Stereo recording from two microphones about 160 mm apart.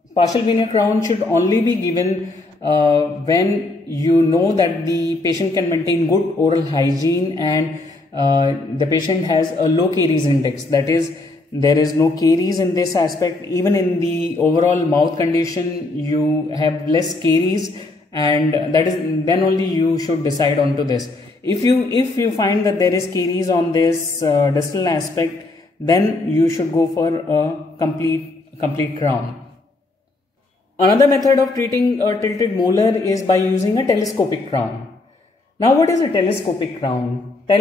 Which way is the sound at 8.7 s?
25° left (ahead or behind).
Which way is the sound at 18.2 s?
25° left (ahead or behind).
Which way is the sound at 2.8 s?
20° left (ahead or behind).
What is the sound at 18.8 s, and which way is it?
A woman's voice, 20° left (ahead or behind).